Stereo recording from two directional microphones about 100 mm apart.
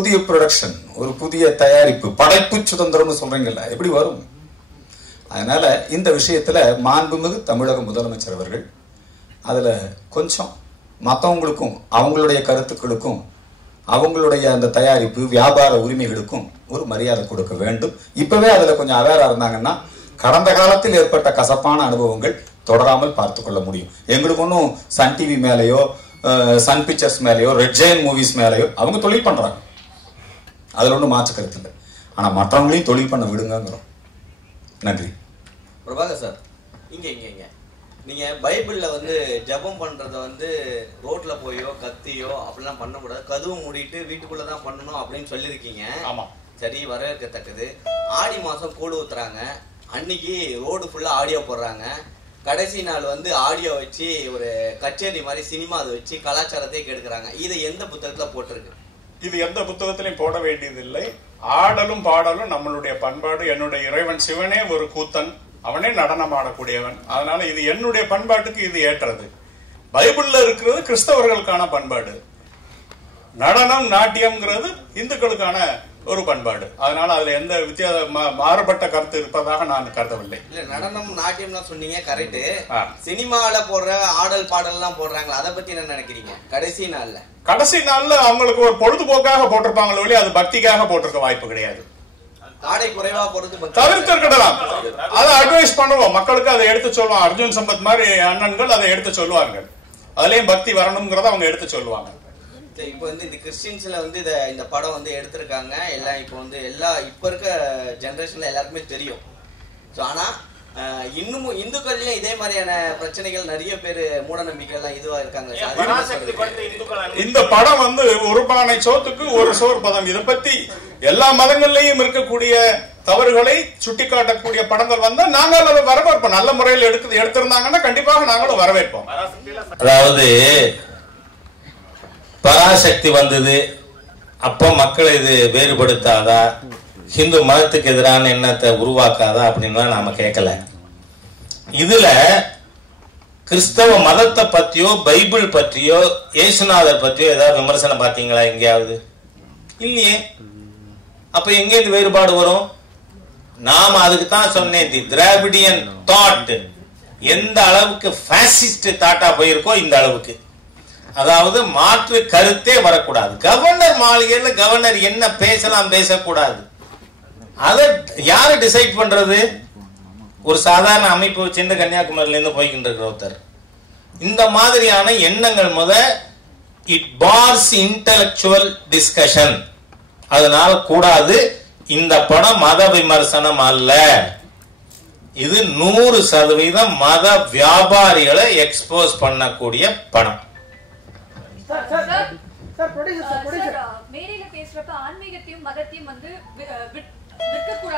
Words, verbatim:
புதிய ப்ரொடக்ஷன், ஒரு புதிய தயாரிப்பு, படைப்பு சுதந்திரம்னு சொல்றீங்கல்ல, எப்படி வரும்? அதனால இந்த விஷயத்துல மாண்புமிகு தமிழக முதலமைச்சர் அவர்கள் அதுல கொஞ்சம் மற்றவங்களுக்கும் அவங்களுடைய கருத்துக்களுக்கும் அவங்களுடைய அந்த தயாரிப்பு வியாபார உரிமைகளுக்கும் ஒரு மரியாதை கொடுக்க வேண்டும். இப்பவே அதுல கொஞ்சம் அவேரா இருந்தாங்கன்னா கடந்த காலத்தில் ஏற்பட்ட கசப்பான அனுபவங்கள் தொடராமல் பார்த்து கொள்ள முடியும். எங்களுக்கு ஒன்றும் சன் டிவி மேலேயோ சன் பிக்சர்ஸ் மேலேயோ ரெட் ஜெயன்ட் மூவிஸ் மேலேயோ அவங்க தொழில் பண்றாங்க, அதுல ஒன்றும் மாற்று கருத்து இல்லை. ஆனா மற்றவங்களையும் தொழில் பண்ண விடுங்கிறோம். நன்றி. பிரபாகர் சார், இங்க இங்க இங்க நீங்க பைபிள்ல வந்து ஜபம் பண்றத வந்து ரோட்ல போயோ கத்தியோ அப்படிலாம் பண்ணக்கூடாது, கதவு மூடிட்டு வீட்டுக்குள்ளதான் பண்ணணும் அப்படின்னு சொல்லியிருக்கீங்க. ஆமா, சரி, வரவேற்கத்தக்கது. ஆடி மாசம் கூழ் ஊத்துறாங்க, அன்னைக்கு ரோடு ஃபுல்லா ஆடியோ போடுறாங்க. கடைசி நாள் வந்து ஆடியோ வச்சு ஒரு கச்சேரி மாதிரி சினிமா அதை வச்சு கலாச்சாரத்தையே கெடுக்கிறாங்க. இதை எந்த புத்தகத்துல போட்டிருக்கு? இது எந்த புத்தகத்திலையும் போட வேண்டியதில்லை. ஆடலும் பாடலும் நம்மளுடைய பண்பாடு. என்னுடைய இறைவன் சிவனே ஒரு கூத்தன், அவனே நடனம் ஆடக்கூடியவன். அதனால இது என்னுடைய பண்பாட்டுக்கு இது ஏற்றது. பைபிள்ல இருக்கிறது கிறிஸ்தவர்களுக்கான பண்பாடு, நடனம் நாட்டியம்ங்கிறது இந்துக்களுக்கான ஒரு பண்பாடு. அதனால அதுல எந்த வித்தியாச மாறுபட்ட கருத்து இருப்பதாக நான் கருதவில்லை. இல்ல, நடனம் நாட்டியம் சொன்னீங்க, கரெக்ட். சினிமாவில போடுற ஆடல் பாடல் எல்லாம் போடுறாங்களா, அதை பத்தி என்ன நினைக்கிறீங்க? கடைசி நாள்ல கடைசி நாள்ல அவங்களுக்கு ஒரு பொழுதுபோக்காக போட்டிருப்பாங்களோ இல்லையா, அது பக்திக்காக போட்டிருக்க வாய்ப்பு கிடையாது. ஆடை குறைவா போறது தவிர்த்திருக்கலாம். அதை அட்வைஸ் பண்ணுவோம் மக்களுக்கு, அதை எடுத்து சொல்லுவாங்க. அர்ஜுன் சம்பத் மாதிரி அண்ணன்கள் அதை எடுத்து சொல்லுவார்கள். அதுலயும் பக்தி வரணும்ங்கிறத அவங்க எடுத்து சொல்லுவாங்க. இப்ப வந்து இந்த கிறிஸ்டியன்ஸ்ல வந்து இத இந்த படம் வந்து எடுத்திருக்காங்க எல்லாம். இப்ப வந்து எல்லா இப்ப இருக்க ஜெனரேஷன்ல எல்லாருக்குமே தெரியும். ஆனா இன்னமும் இந்துக்கள்லயும் இதே மாதிரியான பிரச்சனைகள் நிறைய பேர் மூட நம்பிக்கை எல்லாம் இதுவா இருக்காங்க. இந்த படம் வந்து ஒரு பானை சோத்துக்கு ஒரு சோர் பதம், இதை பத்தி எல்லா மதங்கள்லயும் இருக்கக்கூடிய தவறுகளை சுட்டிக்காட்டக்கூடிய படங்கள் வந்தா நாங்கள் அதை வரவேற்போம். நல்ல முறையில் எடுத்து எடுத்திருந்தாங்கன்னா கண்டிப்பாக நாங்களும் வரவேற்போம். அதாவது பராசக்தி வந்தது அப்போ மக்கள் இது வேறுபடுத்தாதா, ஹிந்து மதத்துக்கு எதிரான எண்ணத்தை உருவாக்காதா அப்படின்னு நாம கேட்கல. இதுல கிறிஸ்தவ மதத்தை பத்தியோ பைபிள் பற்றியோ இயேசுநாதர் பற்றியோ ஏதாவது விமர்சனம் பாத்தீங்களா எங்கேயாவது? இல்லையே. அப்ப எங்க இந்த வேறுபாடு வரும்? நாம அதுக்கு தான் சொன்னேன், தி திராவிடியன் தாட் எந்த அளவுக்கு பாசிஸ்ட் தாட்டா போயிருக்கோ இந்த அளவுக்கு, அதாவது மாற்று கருத்தே வரக்கூடாது. கவர்னர் மாளிகையில கவர்னர் என்ன பேசலாம் பேசக்கூடாது, அதை யாரு டிசைட் பண்றது? ஒரு சாதாரண அமைப்பு சின்ன கன்னியாகுமரியில இருந்து போய்கிட்டு இருக்கிற ஒருத்தர். இந்த மாதிரியான எண்ணங்கள் முத இட் பார்ஸ் இன்டெலக்சுவல் டிஸ்கஷன், அதனால கூடாது. இந்த படம் மத விமர்சனம் அல்ல, இது நூறு சதவீதம் மத வியாபாரிகளை எக்ஸ்போஸ் பண்ணக்கூடிய படம். மேடையில பேசுறப்ப ஆன்மீகத்தையும் மதத்தையும் வந்து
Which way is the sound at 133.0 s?
30° left (ahead or behind).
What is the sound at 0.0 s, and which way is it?
A man's voice, 25° left (ahead or behind).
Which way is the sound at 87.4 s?
25° left (ahead or behind).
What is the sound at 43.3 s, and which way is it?
Speech, 25° left (ahead or behind).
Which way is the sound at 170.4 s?
25° left (ahead or behind).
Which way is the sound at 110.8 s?
20° left (ahead or behind).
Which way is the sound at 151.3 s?
25° left (ahead or behind).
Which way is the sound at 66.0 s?
25° left (ahead or behind).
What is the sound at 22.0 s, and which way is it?
Speech, 25° left (ahead or behind).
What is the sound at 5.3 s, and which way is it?
A man's voice, 25° left (ahead or behind).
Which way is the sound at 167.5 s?
25° left (ahead or behind).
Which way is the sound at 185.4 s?
20° left (ahead or behind).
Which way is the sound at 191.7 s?
40° right (ahead or behind).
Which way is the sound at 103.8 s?
25° left (ahead or behind).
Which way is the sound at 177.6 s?
25° left (ahead or behind).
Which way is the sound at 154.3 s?
20° left (ahead or behind).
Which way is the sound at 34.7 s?
25° left (ahead or behind).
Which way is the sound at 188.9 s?
25° left (ahead or behind).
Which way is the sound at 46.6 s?
25° left (ahead or behind).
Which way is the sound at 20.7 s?
25° left (ahead or behind).